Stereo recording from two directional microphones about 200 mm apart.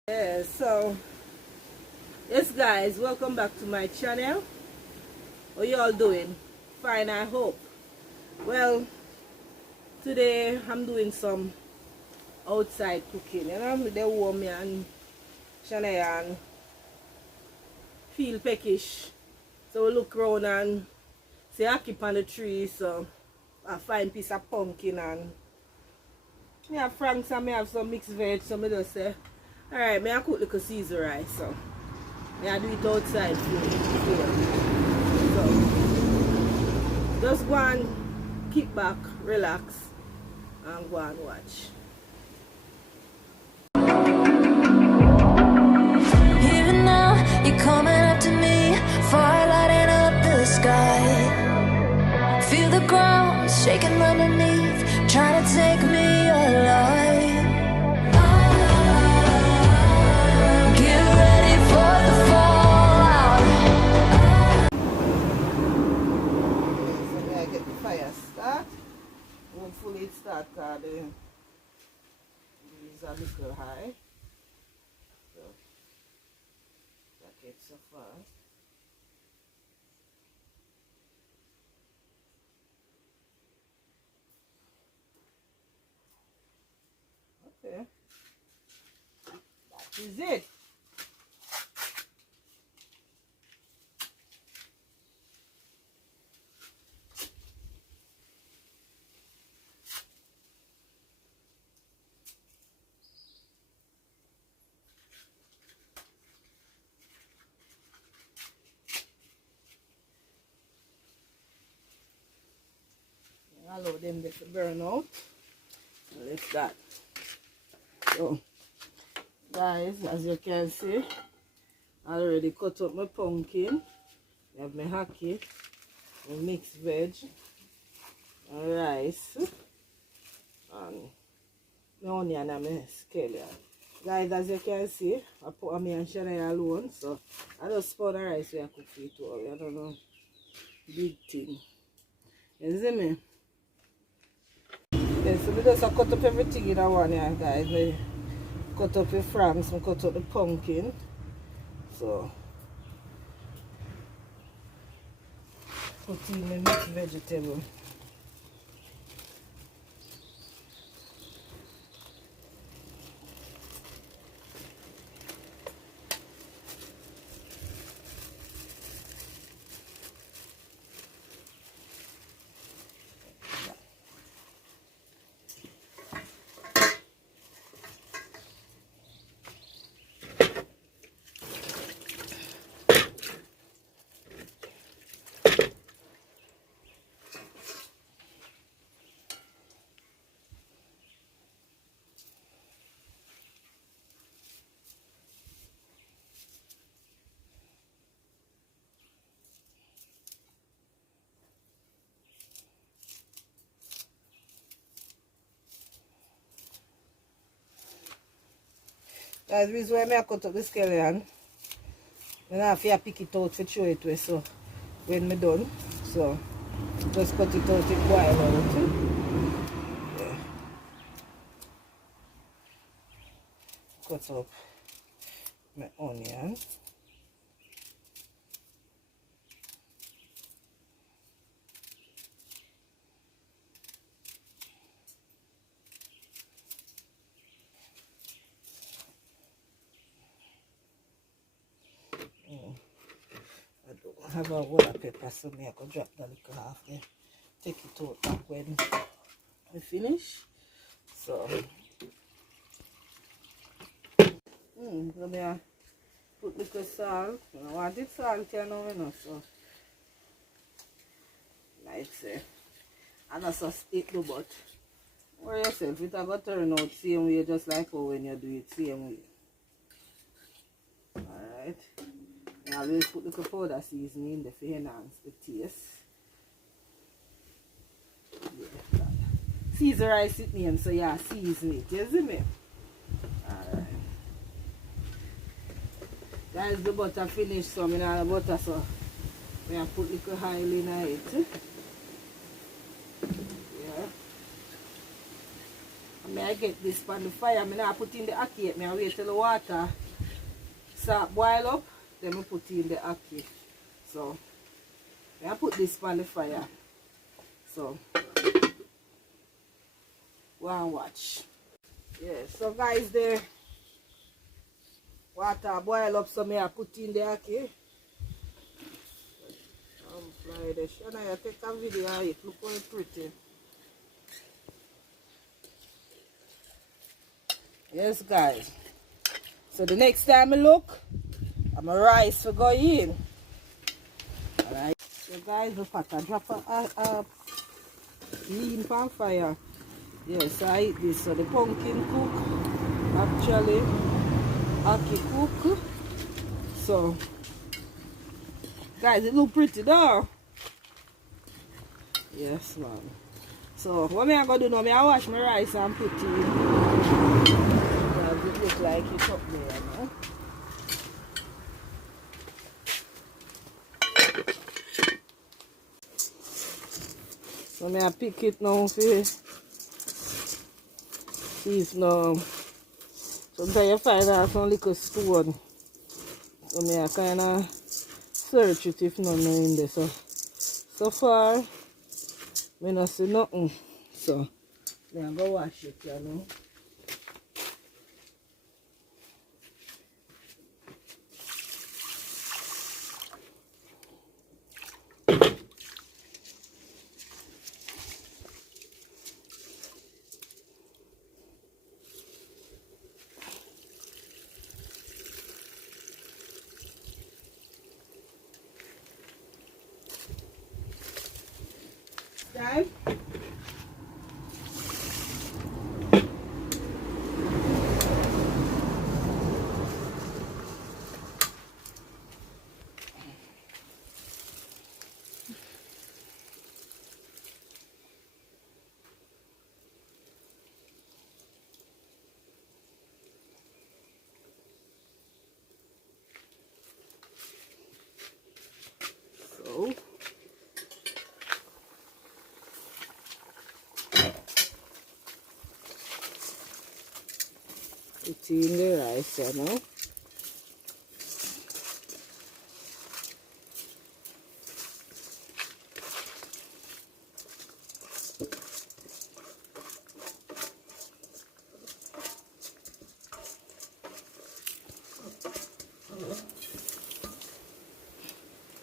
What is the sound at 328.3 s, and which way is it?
Speech, 40° right (ahead or behind).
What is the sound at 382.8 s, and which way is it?
Speech, 25° left (ahead or behind).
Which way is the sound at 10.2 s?
5° right (ahead or behind).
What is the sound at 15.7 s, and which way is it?
Speech, centre (ahead or behind).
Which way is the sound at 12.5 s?
5° right (ahead or behind).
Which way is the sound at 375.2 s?
20° left (ahead or behind).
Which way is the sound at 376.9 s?
25° left (ahead or behind).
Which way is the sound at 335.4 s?
30° right (ahead or behind).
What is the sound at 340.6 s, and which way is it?
Speech, 30° right (ahead or behind).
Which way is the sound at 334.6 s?
55° right (ahead or behind).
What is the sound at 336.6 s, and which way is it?
Speech, 25° right (ahead or behind).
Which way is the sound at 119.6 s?
20° right (ahead or behind).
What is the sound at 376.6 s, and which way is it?
Rattle, 15° left (ahead or behind).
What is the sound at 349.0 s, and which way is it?
Speech, 35° right (ahead or behind).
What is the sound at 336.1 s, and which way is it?
Speech, 15° right (ahead or behind).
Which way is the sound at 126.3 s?
15° right (ahead or behind).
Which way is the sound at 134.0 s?
15° right (ahead or behind).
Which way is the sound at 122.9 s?
15° right (ahead or behind).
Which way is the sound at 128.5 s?
15° right (ahead or behind).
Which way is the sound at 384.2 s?
55° left (ahead or behind).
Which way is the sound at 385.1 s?
90° left.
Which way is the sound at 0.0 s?
5° right (ahead or behind).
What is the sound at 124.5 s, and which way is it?
Dishes, 30° right (ahead or behind).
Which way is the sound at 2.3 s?
5° right (ahead or behind).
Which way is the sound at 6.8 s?
5° right (ahead or behind).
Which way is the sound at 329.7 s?
45° right (ahead or behind).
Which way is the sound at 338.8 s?
30° right (ahead or behind).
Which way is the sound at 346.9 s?
35° right (ahead or behind).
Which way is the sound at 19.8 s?
5° right (ahead or behind).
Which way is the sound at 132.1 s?
15° right (ahead or behind).